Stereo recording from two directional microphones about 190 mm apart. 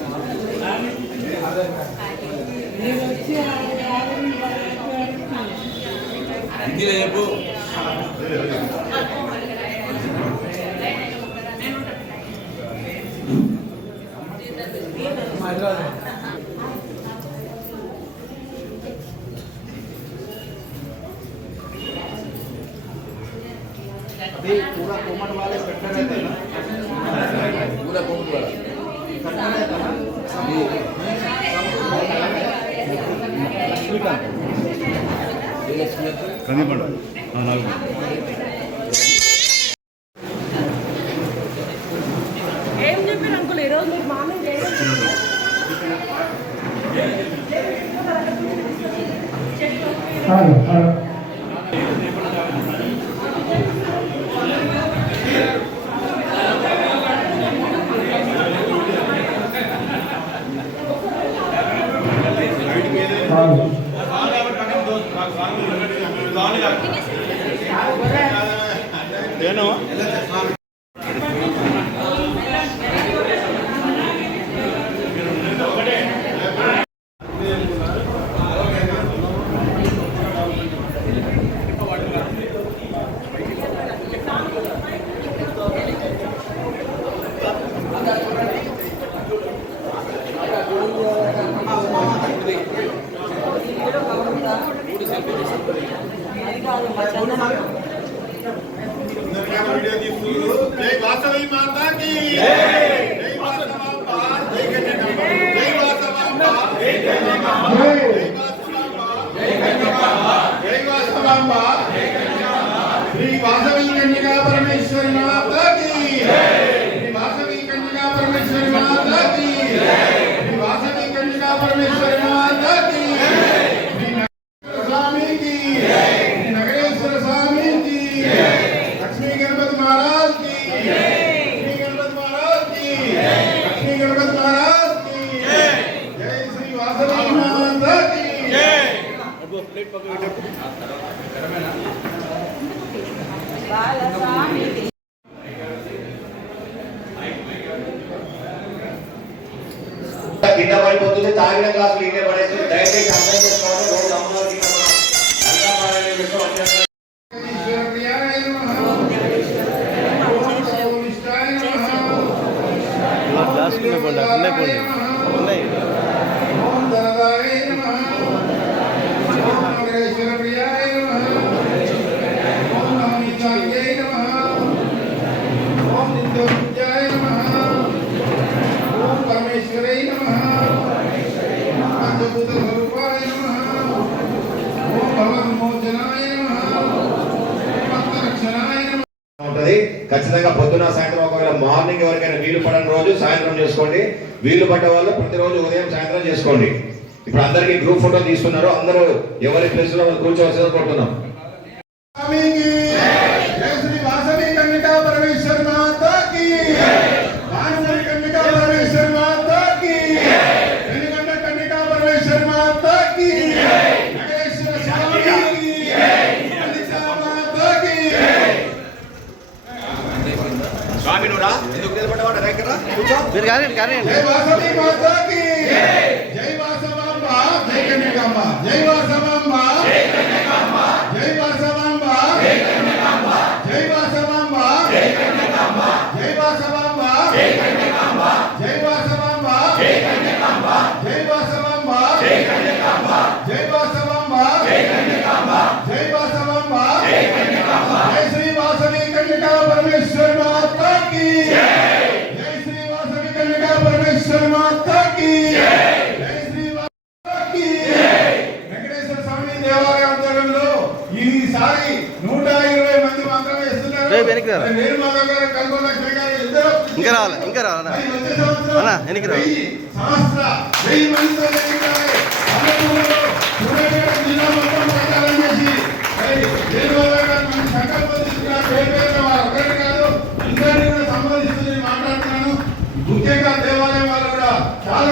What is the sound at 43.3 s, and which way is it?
Chatter, 70° left (ahead or behind).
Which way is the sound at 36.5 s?
50° right (ahead or behind).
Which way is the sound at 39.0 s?
55° right (ahead or behind).